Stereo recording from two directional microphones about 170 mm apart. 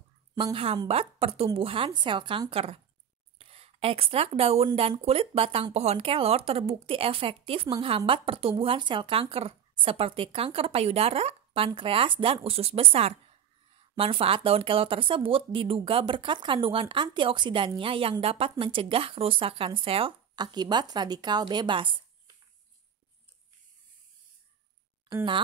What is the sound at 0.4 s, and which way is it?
A woman's voice, 30° right (ahead or behind).